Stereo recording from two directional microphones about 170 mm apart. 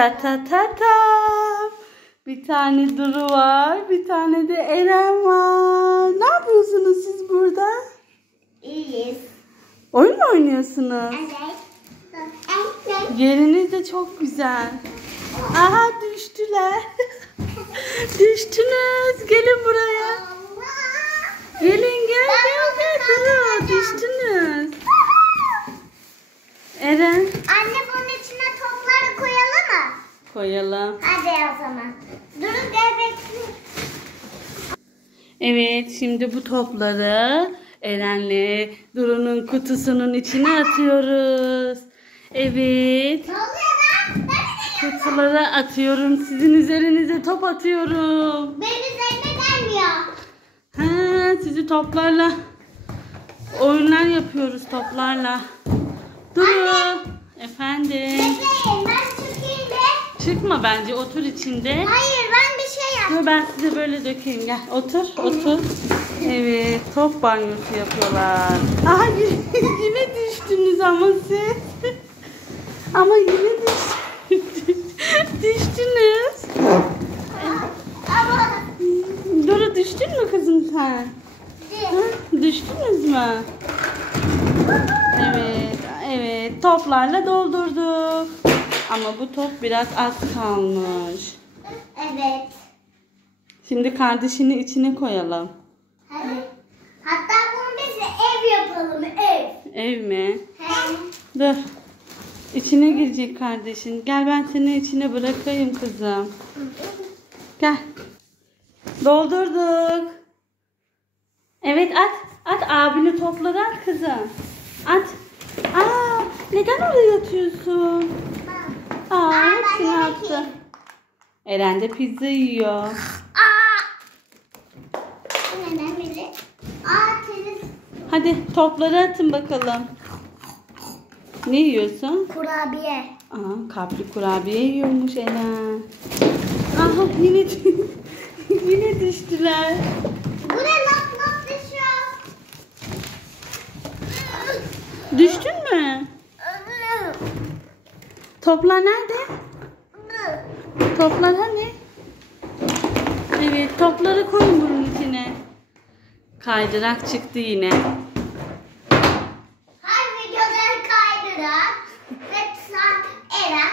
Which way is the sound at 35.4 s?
Centre (ahead or behind).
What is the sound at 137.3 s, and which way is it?
Child singing, 5° right (ahead or behind).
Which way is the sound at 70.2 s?
Centre (ahead or behind).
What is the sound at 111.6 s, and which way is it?
A woman's voice, centre (ahead or behind).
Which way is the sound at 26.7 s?
Centre (ahead or behind).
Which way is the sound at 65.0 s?
Centre (ahead or behind).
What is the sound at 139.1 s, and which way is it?
Child singing, 10° right (ahead or behind).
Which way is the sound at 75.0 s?
5° right (ahead or behind).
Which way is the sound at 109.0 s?
15° right (ahead or behind).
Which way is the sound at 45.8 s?
10° left (ahead or behind).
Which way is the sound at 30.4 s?
25° right (ahead or behind).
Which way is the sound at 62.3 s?
5° left (ahead or behind).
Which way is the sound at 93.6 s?
10° left (ahead or behind).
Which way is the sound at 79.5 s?
5° left (ahead or behind).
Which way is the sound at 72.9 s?
20° left (ahead or behind).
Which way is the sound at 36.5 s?
15° left (ahead or behind).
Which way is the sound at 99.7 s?
10° left (ahead or behind).